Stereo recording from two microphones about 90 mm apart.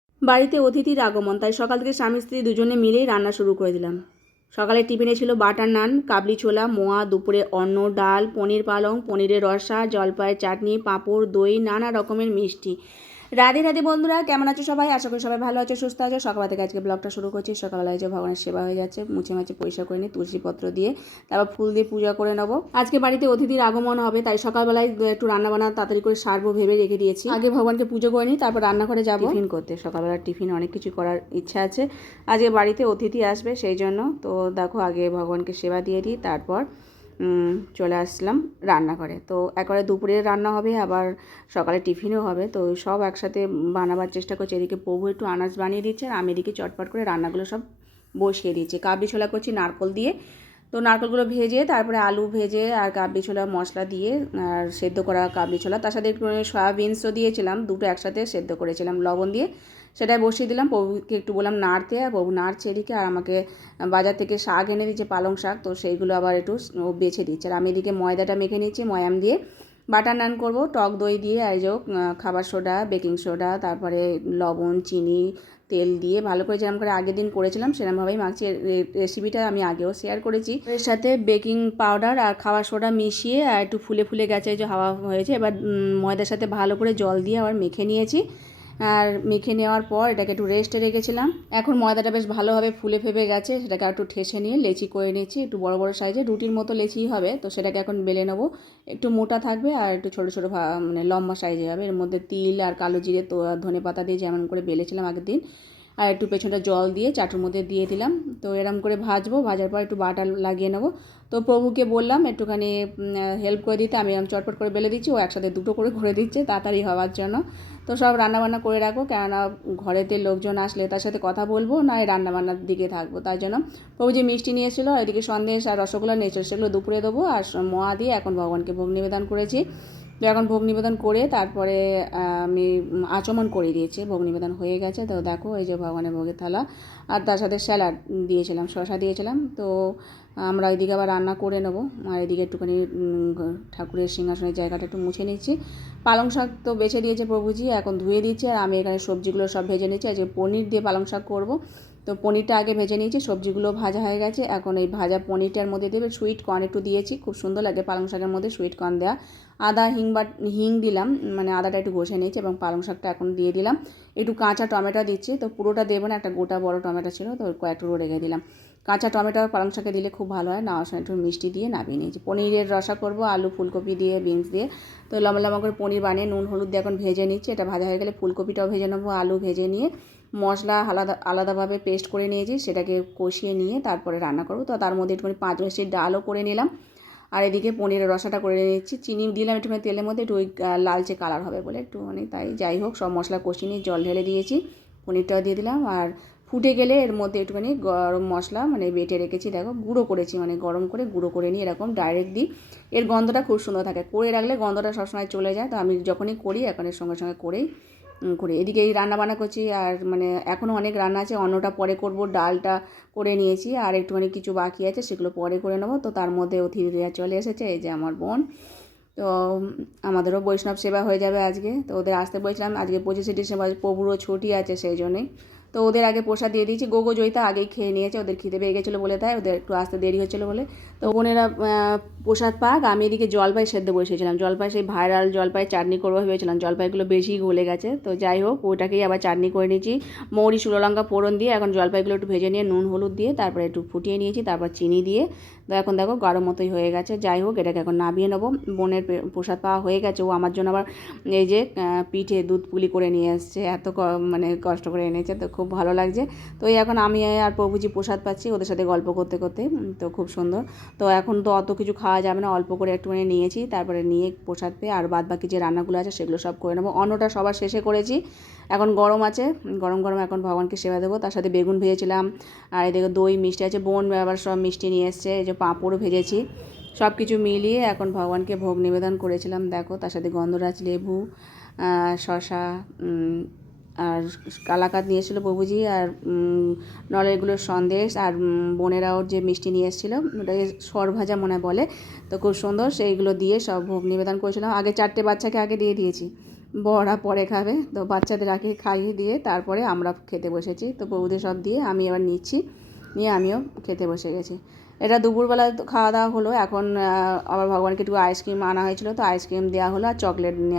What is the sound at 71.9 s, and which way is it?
A woman's voice, 35° left (ahead or behind).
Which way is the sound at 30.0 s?
20° left (ahead or behind).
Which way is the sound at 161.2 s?
30° left (ahead or behind).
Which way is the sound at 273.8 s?
20° left (ahead or behind).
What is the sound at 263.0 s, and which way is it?
Speech, 25° left (ahead or behind).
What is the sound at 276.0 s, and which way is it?
Speech, 40° left (ahead or behind).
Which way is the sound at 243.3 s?
20° left (ahead or behind).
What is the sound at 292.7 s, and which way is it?
A woman's voice, 35° left (ahead or behind).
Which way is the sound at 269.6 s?
25° left (ahead or behind).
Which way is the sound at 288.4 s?
20° left (ahead or behind).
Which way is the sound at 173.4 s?
30° left (ahead or behind).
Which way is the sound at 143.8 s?
50° left (ahead or behind).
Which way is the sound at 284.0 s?
25° left (ahead or behind).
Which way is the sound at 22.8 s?
45° left (ahead or behind).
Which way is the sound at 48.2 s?
25° left (ahead or behind).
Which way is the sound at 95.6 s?
50° left (ahead or behind).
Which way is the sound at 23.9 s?
45° left (ahead or behind).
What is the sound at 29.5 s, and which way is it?
A woman's voice, 20° right (ahead or behind).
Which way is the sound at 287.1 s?
35° left (ahead or behind).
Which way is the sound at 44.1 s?
20° left (ahead or behind).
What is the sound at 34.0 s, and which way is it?
A woman's voice, 20° right (ahead or behind).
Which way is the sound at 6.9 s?
15° left (ahead or behind).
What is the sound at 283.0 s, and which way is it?
Speech, 15° left (ahead or behind).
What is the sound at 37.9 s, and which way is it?
A woman's voice, 15° right (ahead or behind).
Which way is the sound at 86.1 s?
30° left (ahead or behind).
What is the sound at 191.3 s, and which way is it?
A woman's voice, 35° left (ahead or behind).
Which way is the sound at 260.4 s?
5° left (ahead or behind).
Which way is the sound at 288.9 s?
40° left (ahead or behind).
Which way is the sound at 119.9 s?
60° left (ahead or behind).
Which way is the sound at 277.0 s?
25° left (ahead or behind).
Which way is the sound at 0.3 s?
30° left (ahead or behind).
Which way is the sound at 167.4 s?
50° left (ahead or behind).